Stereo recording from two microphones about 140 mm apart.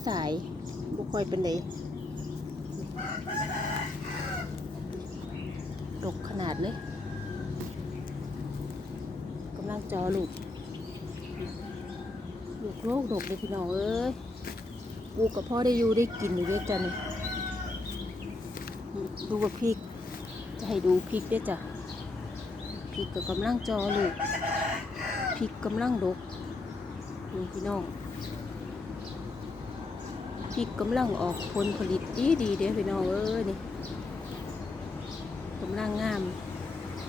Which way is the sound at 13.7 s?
5° left (ahead or behind).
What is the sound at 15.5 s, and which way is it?
Speech, 25° right (ahead or behind).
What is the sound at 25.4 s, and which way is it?
Speech, 5° left (ahead or behind).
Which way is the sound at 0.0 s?
30° right (ahead or behind).